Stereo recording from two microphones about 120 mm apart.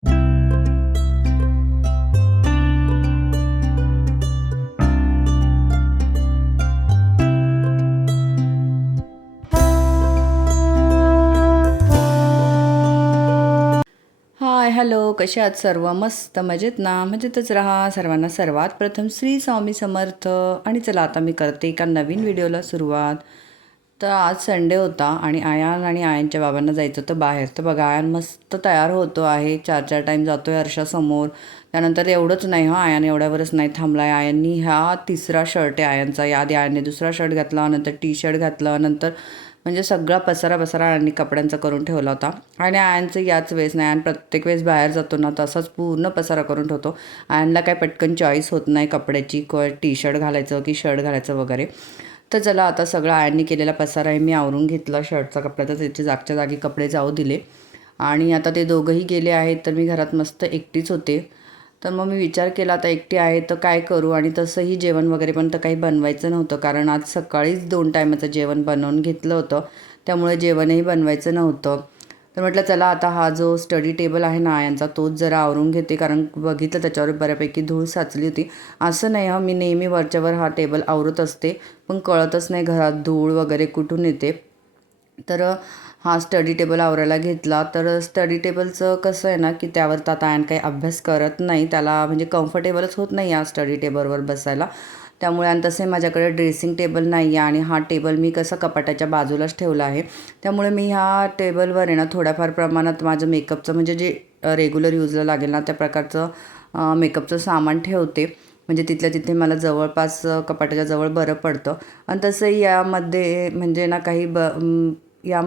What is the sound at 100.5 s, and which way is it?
Speech, 20° right (ahead or behind).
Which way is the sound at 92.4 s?
35° right (ahead or behind).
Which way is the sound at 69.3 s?
35° right (ahead or behind).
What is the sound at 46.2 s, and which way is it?
Speech, 45° right (ahead or behind).